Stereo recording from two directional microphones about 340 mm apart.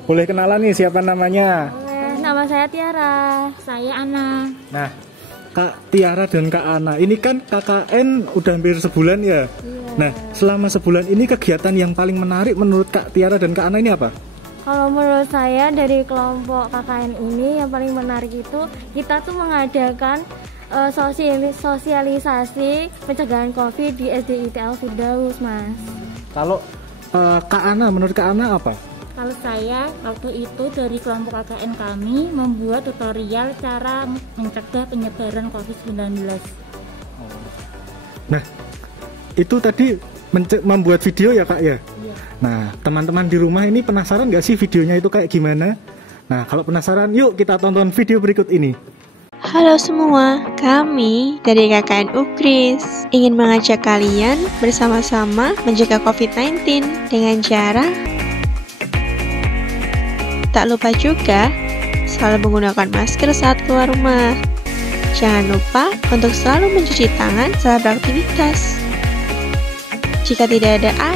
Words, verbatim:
Boleh kenalan nih, siapa namanya? Nama saya Tiara. Saya Ana. Nah, Kak Tiara dan Kak Ana, ini kan K K N udah hampir sebulan ya? Iya. Nah, selama sebulan ini kegiatan yang paling menarik menurut Kak Tiara dan Kak Ana ini apa? Kalau menurut saya dari kelompok K K N ini yang paling menarik itu kita tuh mengadakan uh, sosialisasi pencegahan COVID di S D I T L Firdaus, Mas. Kalau uh, Kak Ana, menurut Kak Ana apa? Kalau saya waktu itu dari kelompok K K N kami membuat tutorial cara mencegah penyebaran COVID sembilan belas. Nah, itu tadi membuat video ya Kak ya? Iya. Nah, teman-teman di rumah ini penasaran nggak sih videonya itu kayak gimana? Nah, kalau penasaran yuk kita tonton video berikut ini. Halo semua, kami dari K K N Ukris ingin mengajak kalian bersama-sama menjaga COVID sembilan belas dengan cara tak lupa juga selalu menggunakan masker saat keluar rumah. Jangan lupa untuk selalu mencuci tangan saat beraktivitas. Jika tidak ada air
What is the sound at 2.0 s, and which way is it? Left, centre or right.
A woman's voice, right.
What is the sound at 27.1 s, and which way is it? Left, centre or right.
Speech, right.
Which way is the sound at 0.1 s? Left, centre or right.
Right.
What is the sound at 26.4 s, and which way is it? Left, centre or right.
Speech, centre.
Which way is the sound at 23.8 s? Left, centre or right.
Right.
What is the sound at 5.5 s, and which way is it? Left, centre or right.
A woman's voice, right.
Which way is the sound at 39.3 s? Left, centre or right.
Right.